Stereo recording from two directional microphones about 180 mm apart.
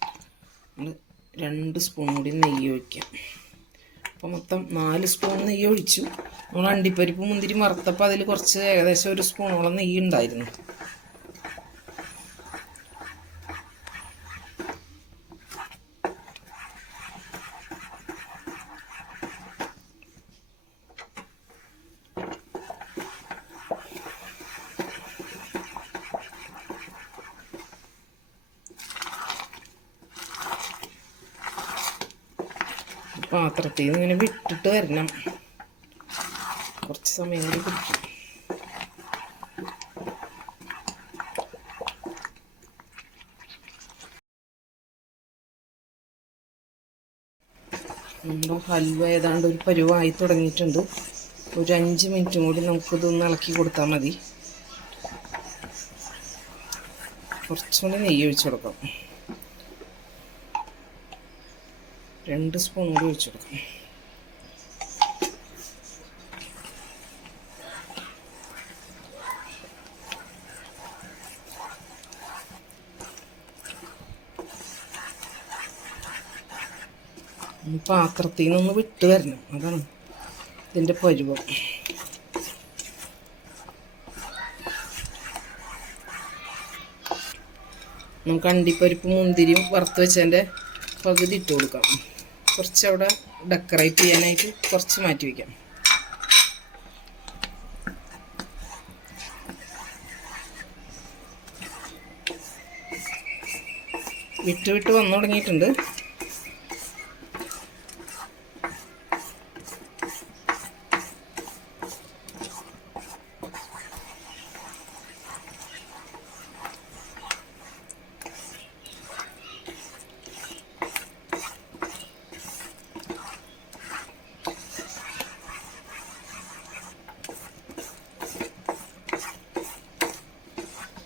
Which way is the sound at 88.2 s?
50° right (ahead or behind).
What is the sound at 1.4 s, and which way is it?
Speech, 55° right (ahead or behind).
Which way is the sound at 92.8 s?
55° right (ahead or behind).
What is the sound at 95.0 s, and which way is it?
Speech, 50° right (ahead or behind).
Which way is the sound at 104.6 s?
50° right (ahead or behind).